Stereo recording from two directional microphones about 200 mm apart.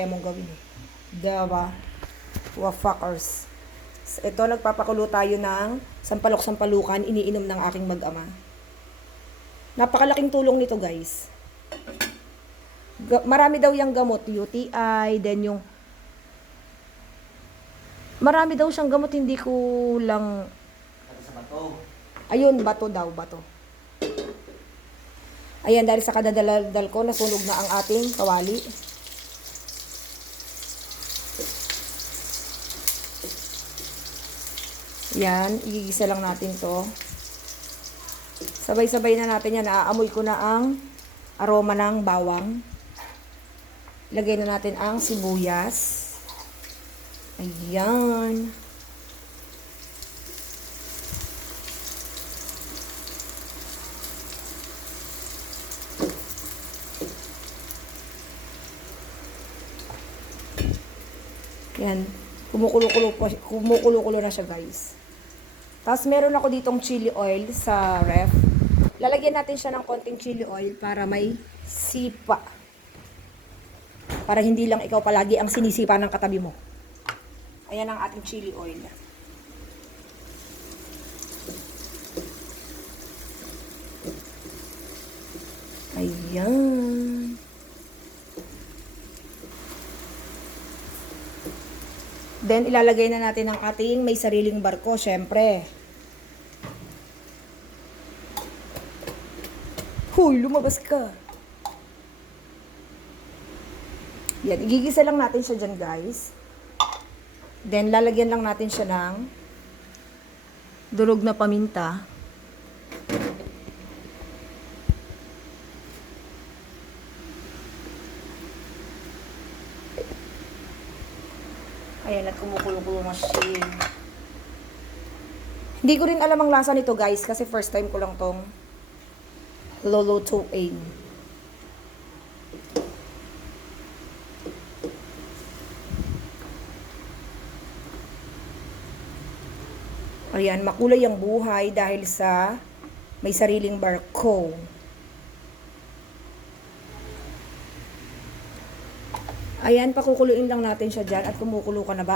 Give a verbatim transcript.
mong gawin. Diba? Wafakers. Ito, nagpapakulo tayo ng sampalok-sampalukan, iniinom ng aking mag-ama. Napakalaking tulong nito, guys. Marami daw yung gamot, U T I, then yung marami daw siyang gamot, hindi ko lang sa bato. Ayun, bato daw, bato. Ayan, dahil sa kadadaldal ko, nasunog na ang ating kawali. Yan, igigisa lang natin to. Sabay-sabay na natin yan. Naaamoy ko na ang aroma ng bawang. Lagay na natin ang sibuyas. Ayan. Yan. Kumukulo-kulo, kumukulo-kulo na siya, guys. Tapos, meron ako ditong chili oil sa ref. Lalagyan natin siya ng konting chili oil para may sipa. Para hindi lang ikaw palagi ang sinisipa ng katabi mo. Ayan ang ating chili oil. Ayan. Then, ilalagay na natin ang ating may sariling barko, syempre. Huy, lumabas ka. Yan, igigisa lang natin siya dyan, guys. Then, lalagyan lang natin siya ng durog na paminta. Ayan, at kumukulo-kulo na siya. Hindi ko rin alam ang lasa nito, guys, kasi first time ko lang tong lulutuin. Ayan, makulay ang buhay dahil sa may sariling barko. Ayan, pakukuluin lang natin siya dyan at kumukulo ka na ba?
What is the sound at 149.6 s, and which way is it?
A woman's voice, 40° left (ahead or behind).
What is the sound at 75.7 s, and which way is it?
A woman's voice, 55° left (ahead or behind).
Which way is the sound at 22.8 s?
20° left (ahead or behind).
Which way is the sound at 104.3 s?
20° left (ahead or behind).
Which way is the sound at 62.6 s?
30° left (ahead or behind).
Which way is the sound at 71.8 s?
25° left (ahead or behind).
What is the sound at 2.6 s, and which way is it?
A woman's voice, 10° left (ahead or behind).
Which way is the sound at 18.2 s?
Centre (ahead or behind).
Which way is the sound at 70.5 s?
50° left (ahead or behind).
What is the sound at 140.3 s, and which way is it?
A woman's voice, 40° left (ahead or behind).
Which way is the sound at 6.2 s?
25° left (ahead or behind).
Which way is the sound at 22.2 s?
45° left (ahead or behind).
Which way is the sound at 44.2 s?
25° left (ahead or behind).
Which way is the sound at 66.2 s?
35° left (ahead or behind).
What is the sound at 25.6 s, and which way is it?
Speech, 25° left (ahead or behind).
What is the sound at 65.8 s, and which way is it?
Speech, 20° left (ahead or behind).